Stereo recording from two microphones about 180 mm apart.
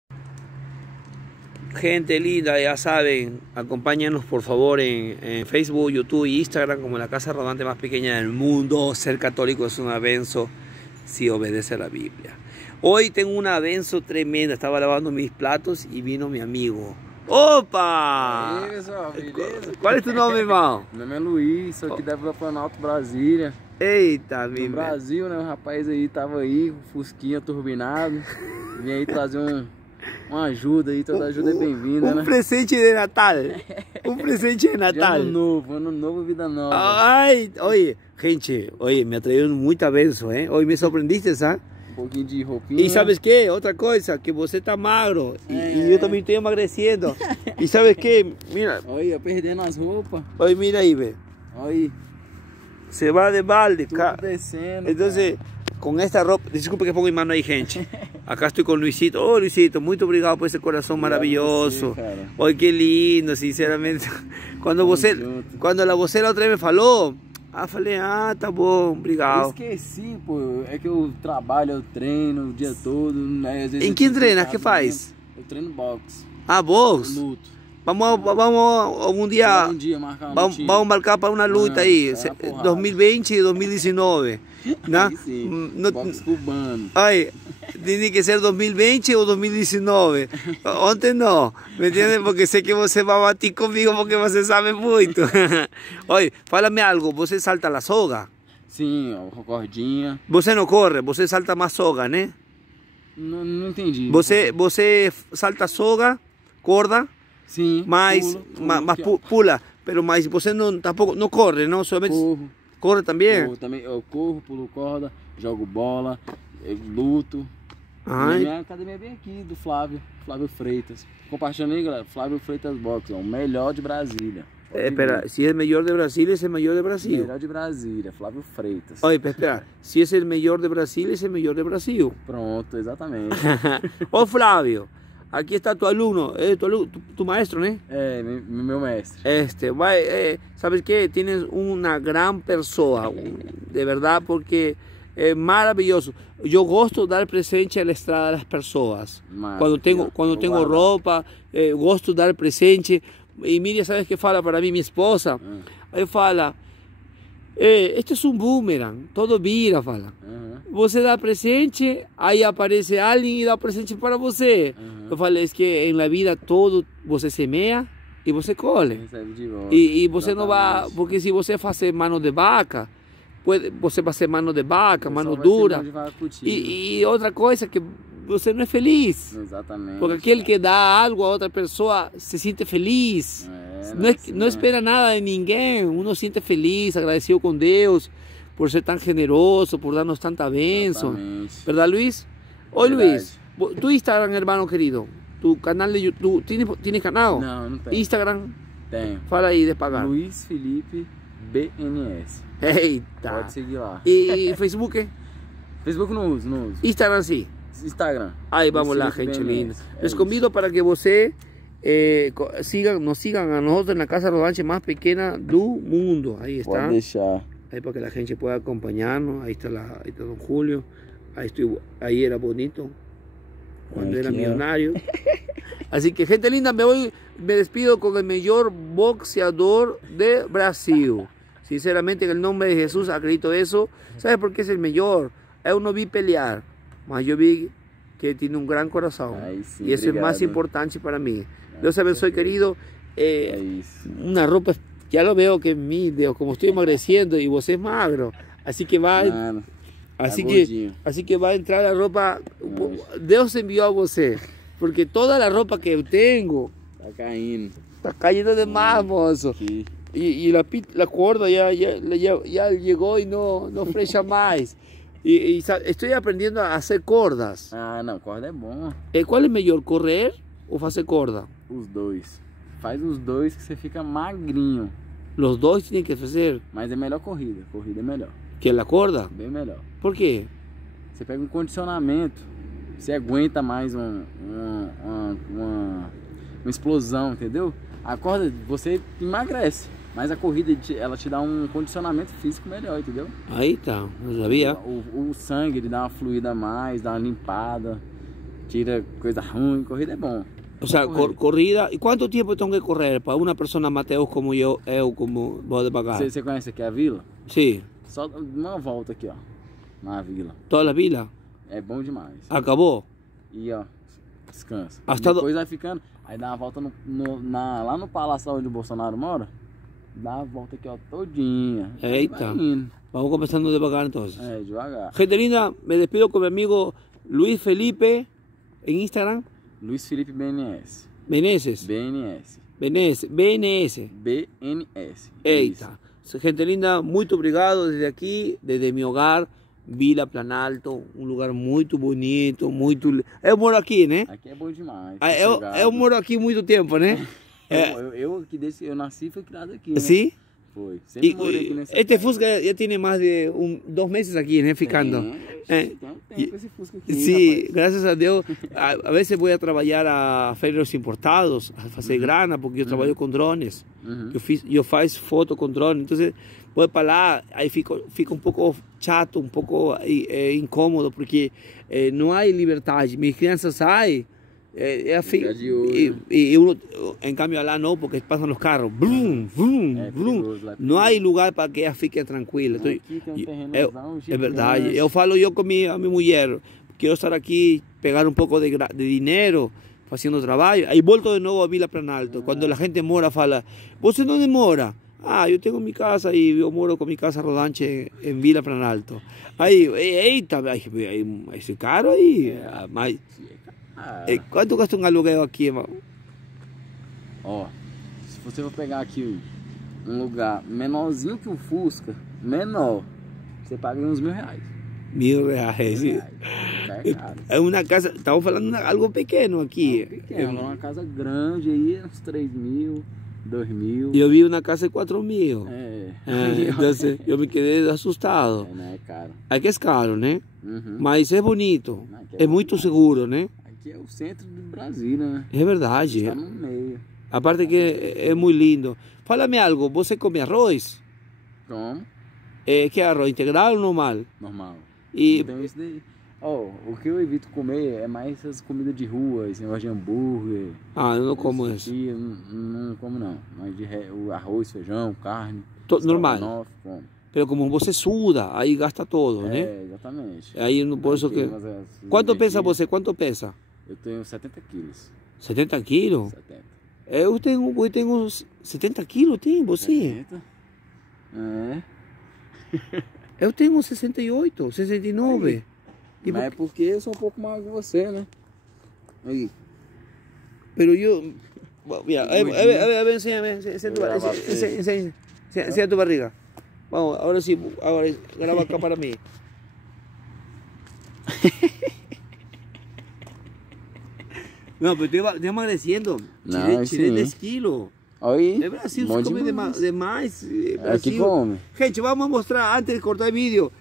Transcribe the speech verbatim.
Gente linda, ya saben, acompáñanos por favor en, en Facebook, YouTube e Instagram como la casa rodante más pequeña del mundo. Ser católico es un avenzo si obedece a la Biblia. Hoy tengo un avenzo tremendo. Estaba lavando mis platos y vino mi amigo. Opa! Beleza, beleza. ¿Cuál es tu nombre, irmão? Meu nome é Luiz, sou aqui da Vila Planalto, Brasília. Eita, meu. No Brasil, né? O rapaz aí tava aí, com fusquinha turbinado. Vim aí trazer um, uma ajuda aí, toda ajuda é bem-vinda, um né? Um presente de Natal. Um presente de Natal. De ano novo, ano novo, vida nova. Ai, oye, gente, oye, me atraíram muita benção, hein? Hoje me surpreendiste, sabe? Um pouquinho de roupinha. E sabes que? Outra coisa, que você tá magro. E, é, e eu também estou emagrecendo. E sabes que? Mira. Olha, perdendo as roupas. Olha, mira aí, velho. Olha. Se vai de balde, cara. Descendo. Então, com esta roupa. Desculpa que pongo em mano aí, gente. Acá estou com o Luisito. Oh, Luisito, muito obrigado por esse coração maravilhoso. Olha que lindo, sinceramente. Quando você. Quando a você outra vez me falou. Ah, falei, ah, tá bom, obrigado. Eu esqueci, pô, é que eu trabalho, eu treino o dia todo, né? Às vezes em que treina? Que faz? Eu treino boxe. Ah, boxe? Luto. Vamos, vamos um dia, um dia marcar uma vamos, vamos marcar para uma luta ah, aí, dois mil e vinte e dois mil e dezenove. Né? Aí sim, no, boxe cubano. Aí, tem que ser dois mil e vinte ou dois mil e dezenove. Ontem não, me entende? Porque sei que você vai bater comigo porque você sabe muito. Olha, fala-me algo, você salta a soga? Sim, a cordinha. Você não corre, você salta mais soga, né? Não, não entendi. Você, você salta soga, corda? Sim, mas pulo, pulo, mas, mas pula, pero mas você não, tampouco, não corre, não? Somente corro. Corre também? Corro, também? Eu corro, pulo corda, jogo bola, luto. Ai. Minha academia é bem aqui, do Flávio, Flávio Freitas. Compartilhando aí, galera, Flávio Freitas Boxe, o melhor de Brasília. É, espera, se é melhor de Brasília, esse é melhor de Brasil. Melhor de Brasília, Flávio Freitas. Olha, espera, se esse é o melhor de Brasília, esse é o melhor de Brasil. Pronto, exatamente. Ô Flávio, aqui está tu aluno, é tu, aluno, tu, tu maestro, né? É, meu, meu mestre. Este, vai, é, sabes que tienes uma grande pessoa, de verdade, porque é maravilhoso. Eu gosto de dar presente à estrada das pessoas. Mas, quando tenho, quando tenho roupa, eh, gosto de dar presente. E Miriam, sabes que fala para mim, minha esposa? Uhum. Aí fala, eh, este é um boomerang, todo vira, fala. Uhum. Você dá presente, aí aparece alguém e dá presente para você. Uhum. Eu falei, é que na vida todo você semeia e você colhe. E, e você não vai, porque se você fazer mano de vaca, Pode, você vai ser mano de vaca, mano dura. E, e outra coisa que você não é feliz. Exatamente. Porque aquele que dá algo a outra pessoa se sente feliz. É, não, é, assim, não espera nada de ninguém. Uno se sente feliz, agradecido com Deus por ser tão generoso, por dar-nos tanta bênção. Verdade, Luiz? Oi, Luiz. Tu Instagram, hermano querido. Tu canal de YouTube. ¿Tienes, ¿tienes canal? Não, não tenho. Instagram? Tenho. Fala aí de pagar. Luiz Felipe B N S. Eita! Pode seguir lá. E Facebook? Facebook não uso, não uso. Instagram sim? Instagram. Aí vamos lá, gente linda. Les convido para que você eh, sigam, nos sigam a nós na casa rodante mais pequena do mundo. Aí está. Pode deixar. Aí para que a gente pueda acompanhar-nos. Aí está, la, aí está Don Julio. Aí, estoy, aí era bonito. Cuando era millonario. Así que, gente linda, me voy, me despido con el mejor boxeador de Brasil. Sinceramente, en el nombre de Jesús acredito eso. ¿Sabe por qué es el mejor? Eu no vi pelear, mas yo vi que tiene un gran corazón. Ay, sí, y eso obrigado. Es más importante para mí. Dios abençoe, querido. Eh, una ropa, ya lo veo que mi Dios, como estoy emagreciendo y vos es magro. Así que va... Mano. Así que, así que va a entrar la ropa, Dios envió a você, porque toda la ropa que eu tengo está cayendo, está cayendo de más, mozo. Sí. Y, y la, la corda ya, ya, ya, ya llegó y no, no frecha más. Y, y estoy aprendiendo a hacer cordas. Ah, no, corda es bueno. ¿Cuál es mejor, correr o hacer corda? Os dois. Faz os dois que você fica magrinho. Los dois tem que fazer? Mas é melhor corrida. Corrida é melhor. Que a corda? Bem melhor. Por quê? Você pega um condicionamento. Você aguenta mais uma, uma, uma, uma, uma explosão, entendeu? A corda, você emagrece. Mas a corrida, ela te dá um condicionamento físico melhor, entendeu? Aí tá, não sabia. O, o sangue, ele dá uma fluida a mais, dá uma limpada, tira coisa ruim. Corrida é bom. O sea, cor, corrida. E quanto tempo tem que correr para uma pessoa Mateus como eu, eu como vou devagar? Você, você conhece aqui a vila? Sim. Só uma volta aqui, ó, na vila. Toda a vila? É bom demais. Acabou? E ó, descansa. Hasta depois do... vai ficando, aí dá uma volta no, no, na, lá no palácio onde o Bolsonaro mora. Dá a volta aqui, ó, todinha. Eita. Vamos começando devagar, então. É, devagar. Gente linda, me despido com meu amigo Luiz Felipe em Instagram. Luiz Felipe B N S. B N S? B N S. B N S. B N S. B N S. Eita. Isso. Gente linda, muito obrigado desde aqui, desde meu hogar, Vila Planalto, um lugar muito bonito, muito... Eu moro aqui, né? Aqui é bom demais. Eu, eu moro aqui muito tempo, né? É. Eu, eu, que desse, eu nasci e fui criado aqui, né? Sim? Foi. Sempre e, morei aqui nesse Este Fusca já tem mais de um, dois meses aqui, né? Ficando. Tem, é. Tem um tempo esse Fusca aqui. Sim, rapaz. Graças a Deus. A, a vezes vou a trabalhar a feiras importados, a fazer uhum. grana, porque eu uhum. trabalho com drones. Uhum. Eu, fiz, eu faço foto com drone. Então, vou para lá, aí fica, fica um pouco chato, um pouco é, incômodo, porque é, não há liberdade. Minhas crianças saem. É, é assim, e, e eu, em cambio lá não, porque passam os carros, blum, blum, é blum, não há lugar para que elas fiquem tranquilas. Então, aqui tem um terreno, é verdade, eu falo eu com minha, a minha mulher, quero estar aqui, pegar um pouco de, de dinheiro, fazendo trabalho, aí volto de novo a Vila Planalto, ah. quando a gente mora, fala, você não mora? Ah, eu tenho minha casa e eu moro com minha casa rodante em Vila Planalto. Aí, eita, esse caro aí, é. mas... Ah. Quanto gasta um aluguel aqui, irmão? Ó, se você for pegar aqui um lugar menorzinho que o Fusca, menor, você paga uns mil reais. Mil reais. Mil reais. É, caro. É uma casa, estava falando algo pequeno aqui. É pequeno, é uma casa grande aí, uns três mil, dois mil. Eu vi uma casa de quatro mil. É. é então, eu me quedei assustado. É, não é caro. Aqui é caro, né? Uhum. Mas é bonito, é, é muito seguro, né? É o centro do Brasil, né? É verdade. Está no meio. A parte que é, é muito lindo. Fala-me algo, você come arroz? Como? É, que é arroz integral ou normal? Normal. E... Então, isso daí... oh, o que eu evito comer é mais essas comidas de rua, esse negócio de hambúrguer. Ah, eu não como isso. Não, não como não. Mas de re... o arroz, feijão, carne. To... Normal. Como. Pero como você suda, aí gasta todo, é, né? É, exatamente. Aí não posso que... Quanto pesa você? Quanto pesa? Eu tenho setenta quilos. setenta quilos? setenta. Eu tenho, eu tenho setenta quilos, tem você? setenta? É. Eu tenho sessenta e oito, sessenta e nove. Aí. Mas é porque eu sou um pouco maior que você, né? Aí. Pero eu... Enséñame, enséñame tu barriga. Vamos, agora sim, agora grava cá para mim. Não, pero te emagrecendo. Tirei dez quilos. Aí, é Brasil, você come demais. demais Brasil. Aqui come. Gente, vamos mostrar antes de cortar o vídeo.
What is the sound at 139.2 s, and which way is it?
Speech, 20° left (ahead or behind).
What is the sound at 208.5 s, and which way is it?
Speech, 25° left (ahead or behind).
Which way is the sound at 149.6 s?
35° left (ahead or behind).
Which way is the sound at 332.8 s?
30° left (ahead or behind).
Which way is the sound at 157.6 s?
30° left (ahead or behind).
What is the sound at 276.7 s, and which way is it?
Speech, 10° left (ahead or behind).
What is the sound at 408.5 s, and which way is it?
Speech, 5° left (ahead or behind).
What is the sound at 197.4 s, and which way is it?
Speech, 5° left (ahead or behind).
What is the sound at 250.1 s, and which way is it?
Speech, 45° left (ahead or behind).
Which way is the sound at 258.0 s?
15° left (ahead or behind).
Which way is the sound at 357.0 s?
50° left (ahead or behind).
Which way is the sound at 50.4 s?
25° left (ahead or behind).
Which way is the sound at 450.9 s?
30° left (ahead or behind).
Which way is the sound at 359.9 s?
45° left (ahead or behind).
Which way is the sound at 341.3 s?
45° left (ahead or behind).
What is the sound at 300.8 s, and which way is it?
Speech, 35° left (ahead or behind).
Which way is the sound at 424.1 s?
30° left (ahead or behind).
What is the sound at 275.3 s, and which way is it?
Speech, 30° left (ahead or behind).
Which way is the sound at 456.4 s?
5° right (ahead or behind).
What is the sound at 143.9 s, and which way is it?
Speech, 20° left (ahead or behind).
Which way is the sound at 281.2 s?
15° left (ahead or behind).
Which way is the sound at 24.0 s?
15° left (ahead or behind).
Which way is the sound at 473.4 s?
65° left (ahead or behind).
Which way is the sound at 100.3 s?
15° left (ahead or behind).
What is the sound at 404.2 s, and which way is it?
A man's voice, 45° left (ahead or behind).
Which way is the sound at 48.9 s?
55° right (ahead or behind).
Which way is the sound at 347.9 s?
5° right (ahead or behind).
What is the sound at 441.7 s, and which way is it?
Speech, centre (ahead or behind).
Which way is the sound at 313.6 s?
5° right (ahead or behind).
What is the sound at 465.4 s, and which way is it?
Speech, 35° left (ahead or behind).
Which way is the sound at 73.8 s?
20° left (ahead or behind).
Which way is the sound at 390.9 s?
40° left (ahead or behind).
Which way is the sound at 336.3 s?
25° left (ahead or behind).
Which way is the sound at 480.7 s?
60° left (ahead or behind).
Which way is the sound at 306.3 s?
5° left (ahead or behind).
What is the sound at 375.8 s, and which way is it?
Speech, 55° left (ahead or behind).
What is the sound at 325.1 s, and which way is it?
Speech, 35° left (ahead or behind).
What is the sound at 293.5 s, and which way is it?
Speech, 35° left (ahead or behind).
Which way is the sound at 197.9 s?
25° left (ahead or behind).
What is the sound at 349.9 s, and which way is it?
A man's voice, 45° left (ahead or behind).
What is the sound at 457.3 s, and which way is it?
Speech, 35° left (ahead or behind).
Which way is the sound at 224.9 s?
55° left (ahead or behind).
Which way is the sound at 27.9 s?
20° left (ahead or behind).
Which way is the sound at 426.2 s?
30° left (ahead or behind).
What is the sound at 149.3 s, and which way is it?
Speech, 10° left (ahead or behind).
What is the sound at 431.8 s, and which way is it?
A man's voice, 35° left (ahead or behind).